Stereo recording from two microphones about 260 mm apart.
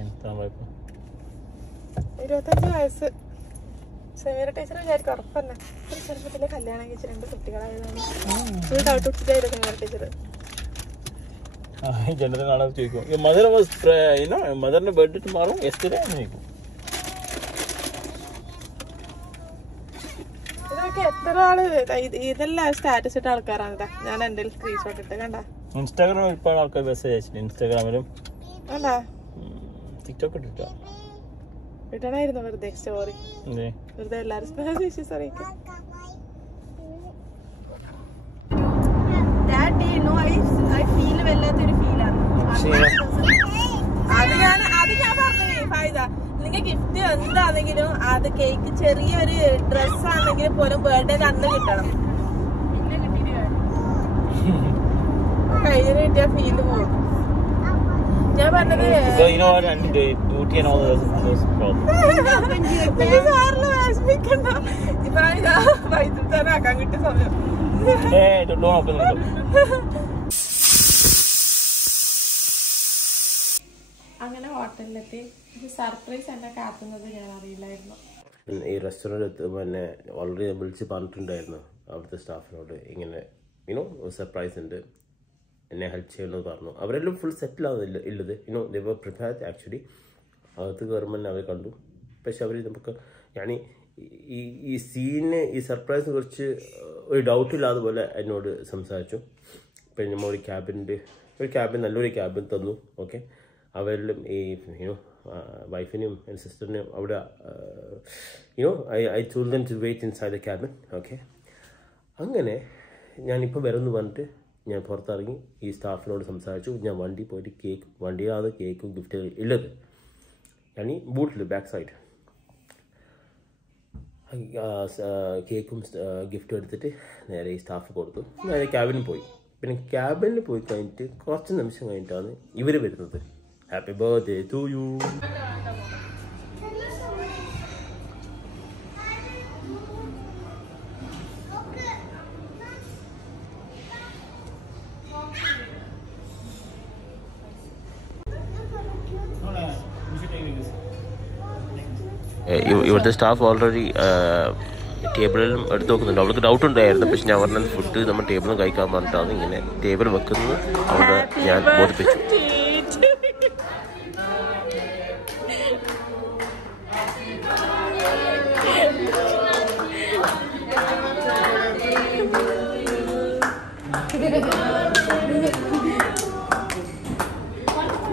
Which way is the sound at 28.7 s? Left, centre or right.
Centre.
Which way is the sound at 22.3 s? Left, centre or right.
Centre.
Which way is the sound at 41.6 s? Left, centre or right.
Centre.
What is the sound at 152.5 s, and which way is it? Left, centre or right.
Speech, centre.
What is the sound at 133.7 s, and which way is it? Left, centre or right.
Speech, centre.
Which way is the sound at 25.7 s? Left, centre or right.
Right.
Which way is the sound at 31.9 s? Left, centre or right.
Centre.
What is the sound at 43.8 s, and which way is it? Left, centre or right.
Vehicle, centre.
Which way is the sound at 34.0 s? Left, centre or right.
Centre.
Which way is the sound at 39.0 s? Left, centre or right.
Centre.